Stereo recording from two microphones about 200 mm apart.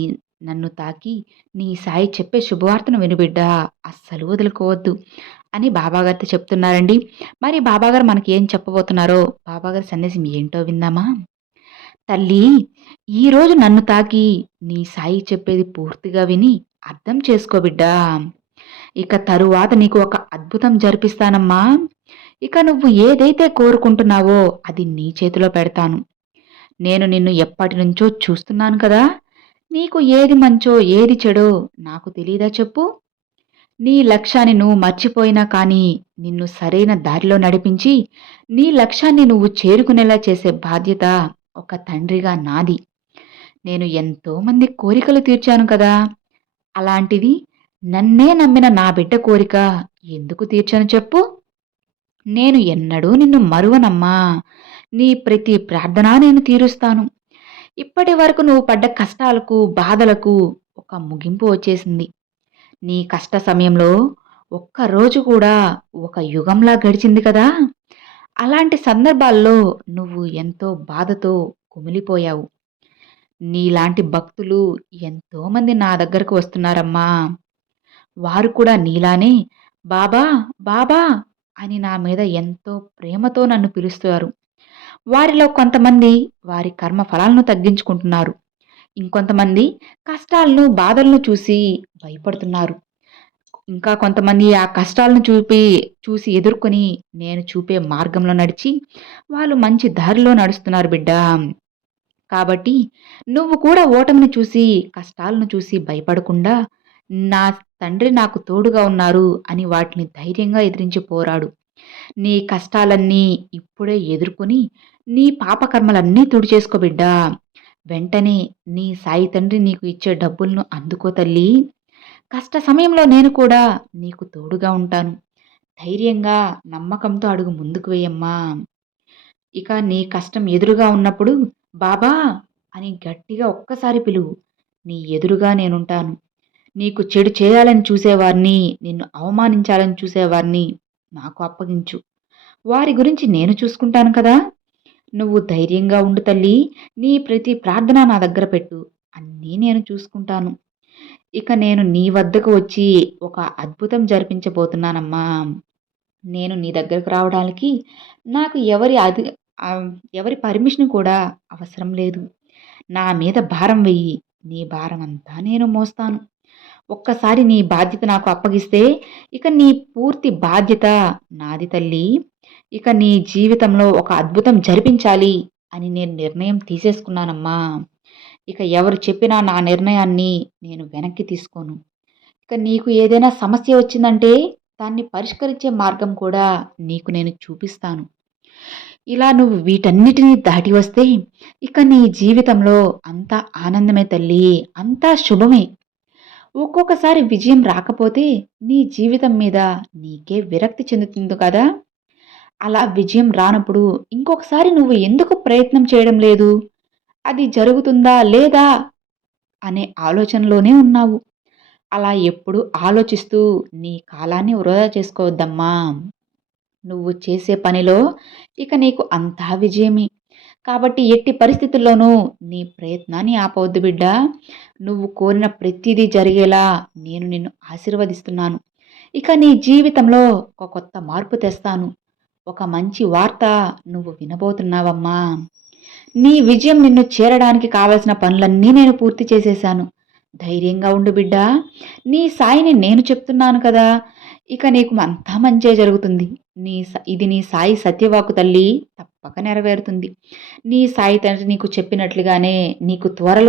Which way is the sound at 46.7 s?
55° right (ahead or behind).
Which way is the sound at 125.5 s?
35° right (ahead or behind).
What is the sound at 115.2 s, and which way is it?
Speech, 50° right (ahead or behind).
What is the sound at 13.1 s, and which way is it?
A woman's voice, 55° right (ahead or behind).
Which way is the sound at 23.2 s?
55° right (ahead or behind).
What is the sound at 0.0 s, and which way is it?
Speech, 55° right (ahead or behind).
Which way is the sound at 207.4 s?
35° right (ahead or behind).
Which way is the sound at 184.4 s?
20° right (ahead or behind).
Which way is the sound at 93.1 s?
55° right (ahead or behind).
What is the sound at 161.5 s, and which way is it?
A woman's voice, 35° right (ahead or behind).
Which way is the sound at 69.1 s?
55° right (ahead or behind).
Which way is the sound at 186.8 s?
45° right (ahead or behind).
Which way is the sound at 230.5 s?
35° right (ahead or behind).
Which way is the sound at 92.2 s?
40° right (ahead or behind).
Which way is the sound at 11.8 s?
50° right (ahead or behind).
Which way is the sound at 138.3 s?
40° right (ahead or behind).